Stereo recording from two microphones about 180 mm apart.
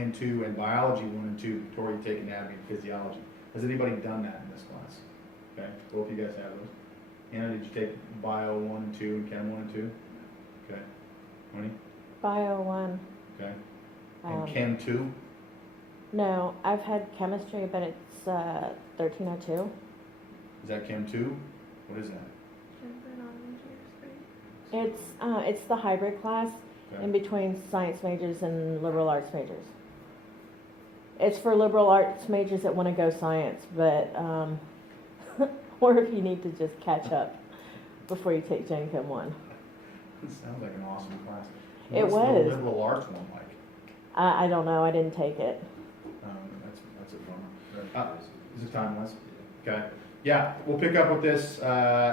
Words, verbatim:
and two, and biology one and two before you take anatomy and physiology. Has anybody done that in this class? Okay, both of you guys have those. Anna, did you take bio one and two and chem one and two? Okay. Honey? Bio one. Okay. And um, chem two? No, I've had chemistry, but it's uh, thirteen oh two. Is that chem two? What is that? It's uh, it's the hybrid class okay. in between science majors and liberal arts majors. It's for liberal arts majors that want to go science, but um, or if you need to just catch up before you take Gen Chem one. It sounds like an awesome class. It What's was. the liberal arts one like? I, I don't know. I didn't take it. Um, that's that's a bummer. Uh, is it time, Les? Okay. Yeah, we'll pick up with this. Uh,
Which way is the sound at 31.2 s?
25° right (ahead or behind).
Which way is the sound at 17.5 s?
25° right (ahead or behind).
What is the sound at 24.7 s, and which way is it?
A woman's voice, 30° right (ahead or behind).